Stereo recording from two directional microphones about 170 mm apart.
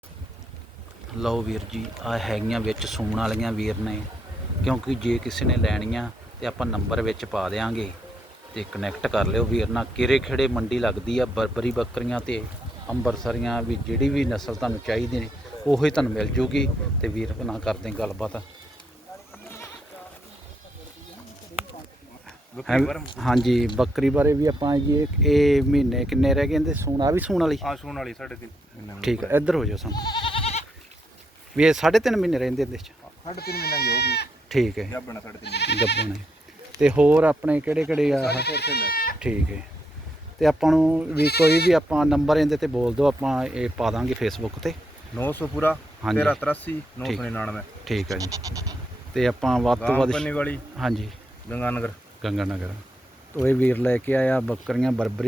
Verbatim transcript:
ਲਓ ਵੀਰ ਜੀ, ਆ ਹੈਗੀਆਂ ਵਿੱਚ ਸੂਣ ਵਾਲੀਆਂ ਵੀਰ ਨੇ, ਕਿਉਂਕਿ ਜੇ ਕਿਸੇ ਨੇ ਲੈਣੀਆਂ ਤੇ ਆਪਾਂ ਨੰਬਰ ਵਿੱਚ ਪਾ ਦੇਵਾਂਗੇ ਤੇ ਕਨੈਕਟ ਕਰ ਲਿਓ ਵੀਰ ਨਾਲ। ਕਿਰੇ ਖੇੜੇ ਮੰਡੀ ਲੱਗਦੀ ਆ ਬਰਬਰੀ ਬੱਕਰੀਆਂ ਤੇ ਅੰਬਰਸਰੀਆਂ ਵੀ, ਜਿਹੜੀ ਵੀ ਨਸਲ ਤੁਹਾਨੂੰ ਚਾਹੀਦੀ ਨੇ ਉਹੀ ਤੁਹਾਨੂੰ ਮਿਲ ਜੂਗੀ। ਤੇ ਵੀਰ ਨਾਲ ਕਰਦੇ ਗੱਲਬਾਤ। ਹਾਂਜੀ, ਬੱਕਰੀ ਬਾਰੇ ਵੀ ਆਪਾਂ ਜੀ ਇਹ ਮਹੀਨੇ ਕਿੰਨੇ ਰਹਿ ਗਏ ਇਹਦੇ ਸੂਣ? ਆ ਵੀ ਸੂਣ ਵਾਲੀ? ਹਾਂ ਸੂਣ ਵਾਲੀ ਸਾਢੇ ਤਿੰਨ। ਠੀਕ ਹੈ, ਇੱਧਰ ਹੋ ਜਾਓ ਸਾਨੂੰ ਵੀ ਇਹ ਸਾਢੇ ਤਿੰਨ ਮਹੀਨੇ ਰਹਿੰਦੇ ਇਹਦੇ 'ਚ? ਸਾਢੇ ਤਿੰਨ ਮਹੀਨਾ ਹੀ ਹੋਊਗੀ। ਠੀਕ ਹੈ, ਗੱਬਣਾ ਸਾਢੇ ਤਿੰਨ ਗੱਬਣਾ। ਤੇ ਹੋਰ ਆਪਣੇ ਕਿਹੜੇ ਕਿਹੜੇ ਆ? ਠੀਕ ਹੈ, ਤੇ ਆਪਾਂ ਨੂੰ ਵੀ ਕੋਈ ਵੀ ਆਪਾਂ ਨੰਬਰ ਇਹਦੇ ਤੇ ਬੋਲ ਦਿਓ, ਆਪਾਂ ਇਹ ਪਾ ਦਾਂਗੇ ਫੇਸਬੁੱਕ ਤੇ। ਨੌ ਸੌ ਪੂਰਾ ਤੇਰਾਂ ਤਰਾਸੀ ਨੌ ਸੌ ਨਿन्यानवे। ਠੀਕ ਹੈ ਜੀ। ਤੇ ਆਪਾਂ ਵੱਧ ਤੋਂ ਵੱਧ ਵਾਲੀ। ਹਾਂਜੀ, ਗੰਗਾ ਨਗਰ। ਗੰਗਾ ਨਗਰ ਤੋਂ ਇਹ ਵੀਰ ਲੈ ਕੇ ਆਇਆ ਬੱਕਰੀਆਂ ਬਰਬਰੀ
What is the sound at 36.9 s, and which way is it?
Speech, 5° right (ahead or behind).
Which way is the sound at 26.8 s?
20° right (ahead or behind).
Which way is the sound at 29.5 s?
Centre (ahead or behind).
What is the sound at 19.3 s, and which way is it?
Goat, 15° left (ahead or behind).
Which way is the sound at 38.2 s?
70° left (ahead or behind).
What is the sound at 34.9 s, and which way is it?
Speech, 15° left (ahead or behind).